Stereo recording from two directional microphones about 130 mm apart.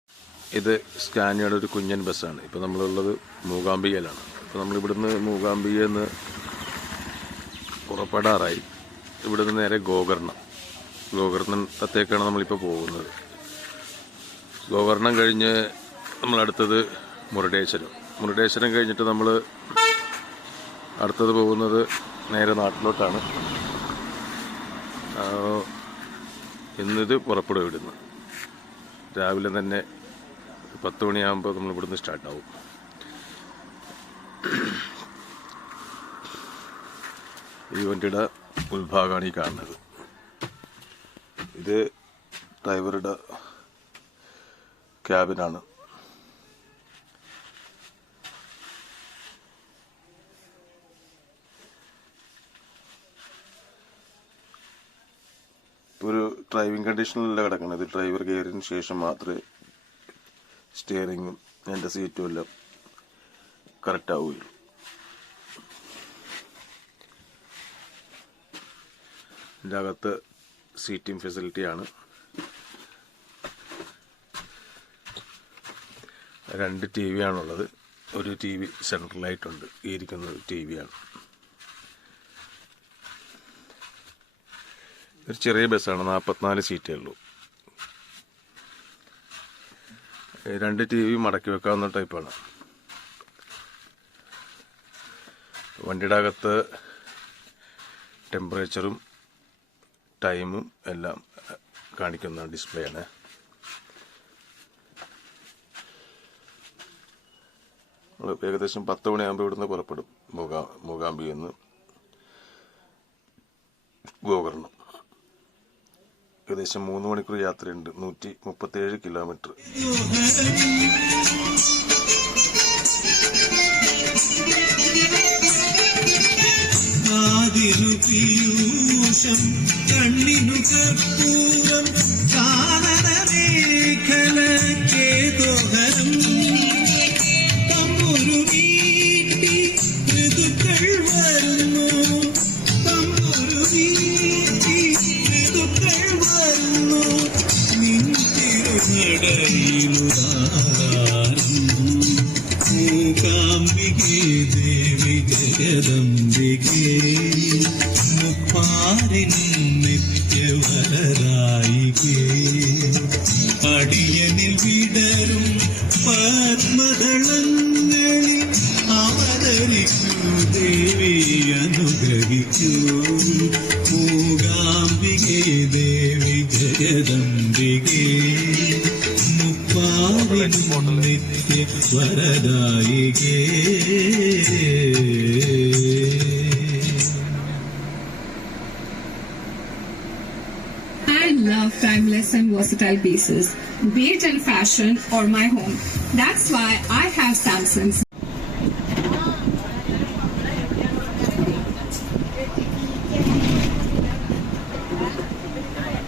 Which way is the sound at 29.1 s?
20° left (ahead or behind).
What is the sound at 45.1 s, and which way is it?
Speech, 5° right (ahead or behind).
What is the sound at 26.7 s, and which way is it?
Speech, 15° left (ahead or behind).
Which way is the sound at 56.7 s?
5° right (ahead or behind).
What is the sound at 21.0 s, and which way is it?
A man's voice, 25° left (ahead or behind).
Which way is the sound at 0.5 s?
5° left (ahead or behind).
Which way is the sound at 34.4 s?
10° left (ahead or behind).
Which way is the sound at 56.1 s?
Centre (ahead or behind).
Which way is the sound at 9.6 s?
15° left (ahead or behind).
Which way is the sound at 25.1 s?
20° left (ahead or behind).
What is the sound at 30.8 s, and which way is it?
Speech, 20° left (ahead or behind).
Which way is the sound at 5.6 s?
15° left (ahead or behind).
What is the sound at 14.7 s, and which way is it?
A man's voice, 15° left (ahead or behind).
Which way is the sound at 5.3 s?
30° left (ahead or behind).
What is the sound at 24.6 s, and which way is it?
Vehicle, centre (ahead or behind).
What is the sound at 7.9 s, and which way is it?
Speech, 10° left (ahead or behind).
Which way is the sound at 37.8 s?
5° left (ahead or behind).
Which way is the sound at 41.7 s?
10° right (ahead or behind).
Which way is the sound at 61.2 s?
10° right (ahead or behind).